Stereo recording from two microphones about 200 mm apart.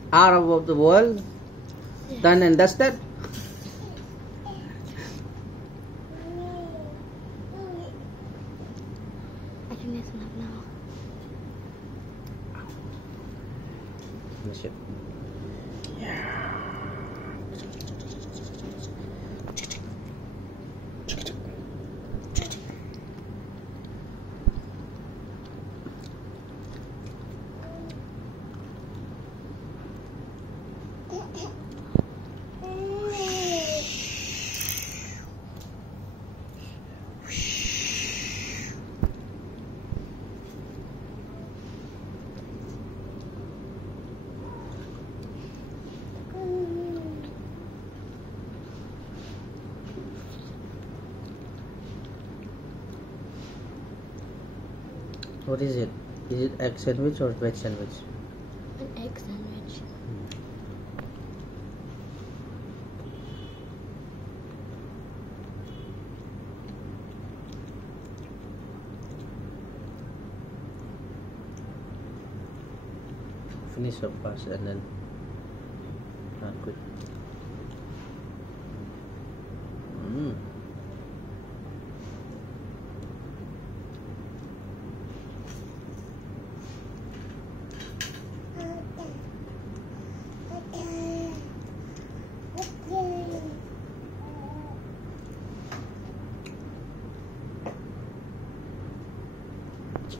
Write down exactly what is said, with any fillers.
Arab of the world, yes. Done and dusted. I think that's enough now. That's it. Yeah. What is it? Is it egg sandwich or veg sandwich? An egg sandwich. Hmm. Finish up fast and then not quick. Mm.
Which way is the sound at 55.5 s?
15° left (ahead or behind).